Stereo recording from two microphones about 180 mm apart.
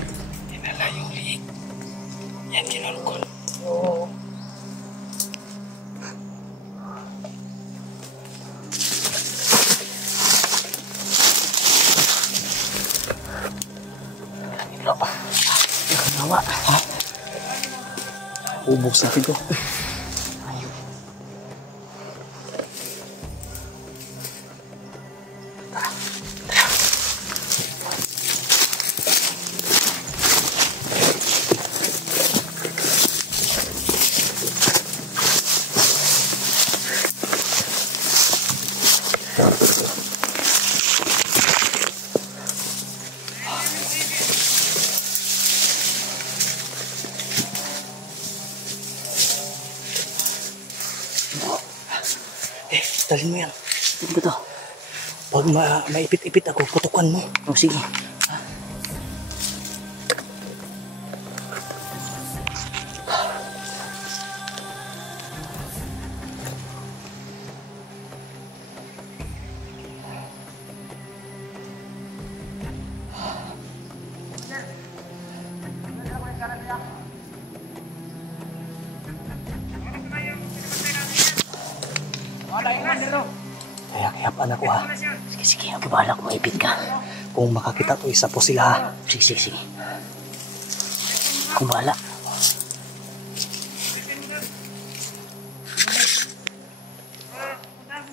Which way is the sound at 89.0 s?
10° right (ahead or behind).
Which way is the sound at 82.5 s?
25° left (ahead or behind).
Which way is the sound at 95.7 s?
75° left (ahead or behind).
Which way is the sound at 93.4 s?
50° left (ahead or behind).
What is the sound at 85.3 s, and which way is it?
Speech, 10° right (ahead or behind).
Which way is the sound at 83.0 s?
30° left (ahead or behind).